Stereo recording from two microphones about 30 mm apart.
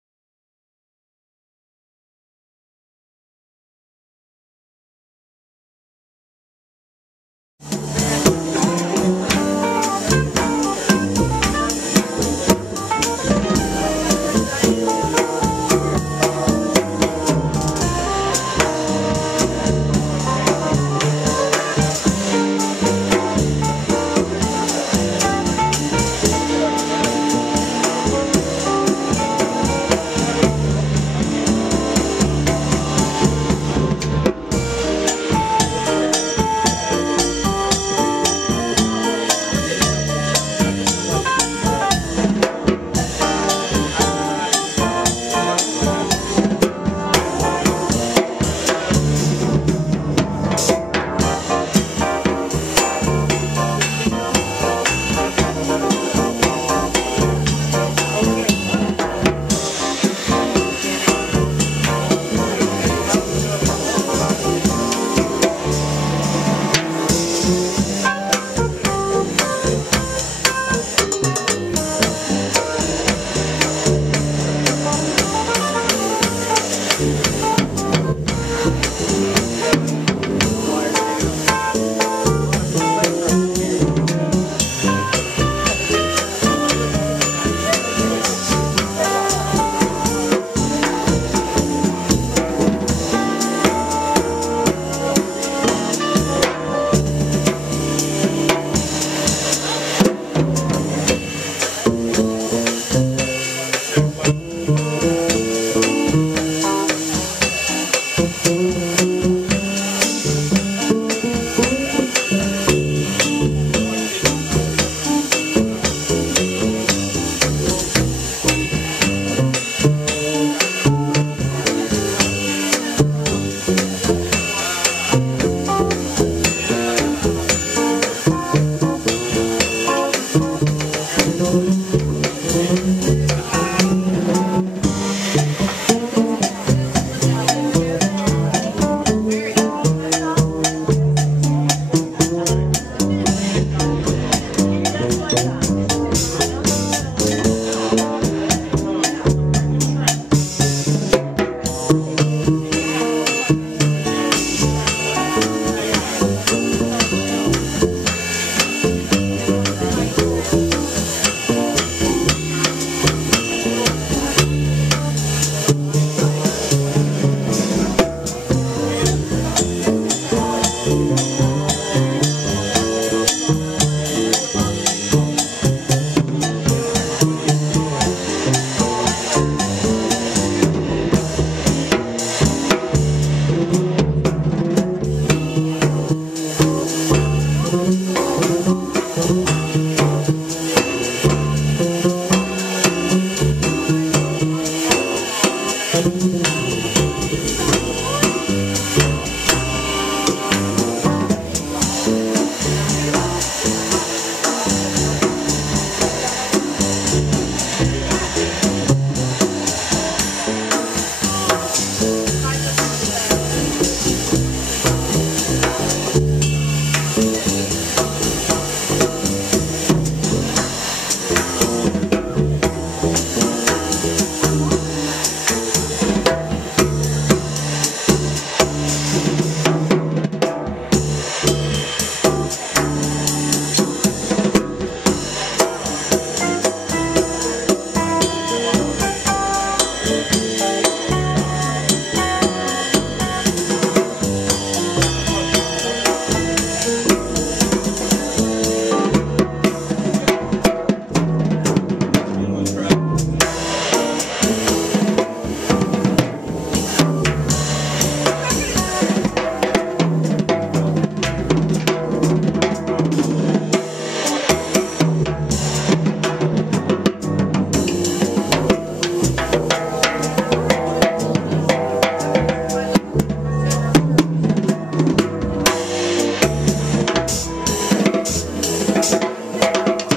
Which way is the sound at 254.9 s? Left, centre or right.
Centre.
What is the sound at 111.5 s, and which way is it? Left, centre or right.
Music, centre.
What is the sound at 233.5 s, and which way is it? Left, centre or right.
Drum kit, centre.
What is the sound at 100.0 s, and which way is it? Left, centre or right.
Music, centre.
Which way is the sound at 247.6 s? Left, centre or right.
Centre.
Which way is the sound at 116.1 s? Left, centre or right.
Centre.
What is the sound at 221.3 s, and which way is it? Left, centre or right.
Music, centre.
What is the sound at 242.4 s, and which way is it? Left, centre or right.
Drum kit, centre.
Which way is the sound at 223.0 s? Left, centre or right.
Left.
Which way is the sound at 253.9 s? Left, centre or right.
Centre.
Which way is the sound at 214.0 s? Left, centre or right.
Centre.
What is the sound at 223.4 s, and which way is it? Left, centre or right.
Music, centre.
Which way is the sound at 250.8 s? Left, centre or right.
Centre.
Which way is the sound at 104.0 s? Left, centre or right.
Centre.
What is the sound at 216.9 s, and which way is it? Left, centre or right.
Music, centre.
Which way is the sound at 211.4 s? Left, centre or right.
Centre.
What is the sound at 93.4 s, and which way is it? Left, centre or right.
Music, centre.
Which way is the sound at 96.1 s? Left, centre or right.
Centre.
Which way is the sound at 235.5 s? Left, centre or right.
Centre.